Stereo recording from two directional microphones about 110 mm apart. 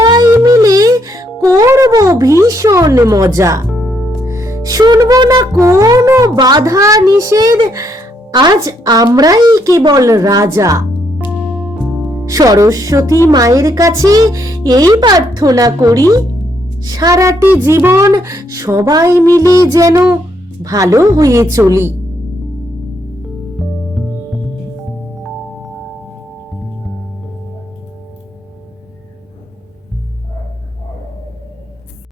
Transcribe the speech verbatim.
সবাই মিলে করব ভীষণ মজা, শুনবো না কোনো বাধা নিষেধ, আজ আমরাই কেবল রাজা। সরস্বতী মায়ের কাছে এই প্রার্থনা করি, সারাটি জীবন সবাই মিলে যেন ভালো হয়ে চলি।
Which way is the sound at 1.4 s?
30° right (ahead or behind).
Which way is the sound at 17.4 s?
20° right (ahead or behind).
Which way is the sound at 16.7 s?
35° right (ahead or behind).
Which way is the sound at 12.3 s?
30° right (ahead or behind).